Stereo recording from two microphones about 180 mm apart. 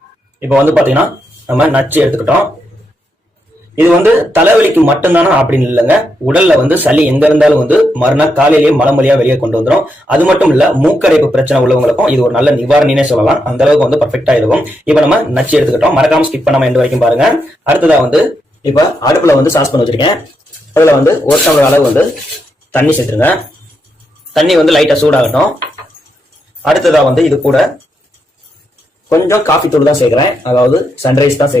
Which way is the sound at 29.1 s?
20° left (ahead or behind).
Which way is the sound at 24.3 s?
Centre (ahead or behind).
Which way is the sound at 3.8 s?
10° right (ahead or behind).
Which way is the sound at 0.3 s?
10° right (ahead or behind).